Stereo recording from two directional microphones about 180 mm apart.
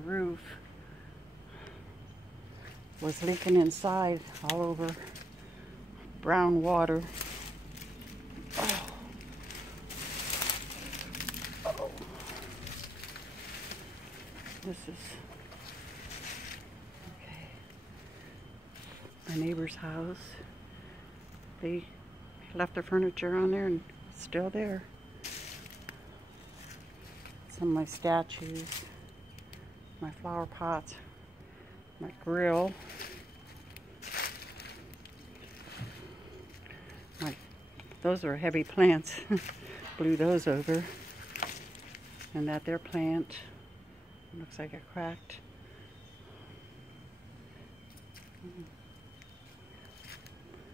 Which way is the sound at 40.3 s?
15° right (ahead or behind).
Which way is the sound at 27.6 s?
10° right (ahead or behind).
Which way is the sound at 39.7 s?
5° left (ahead or behind).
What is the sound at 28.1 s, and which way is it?
Speech, 25° right (ahead or behind).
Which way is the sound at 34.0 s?
60° left (ahead or behind).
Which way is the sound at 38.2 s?
10° left (ahead or behind).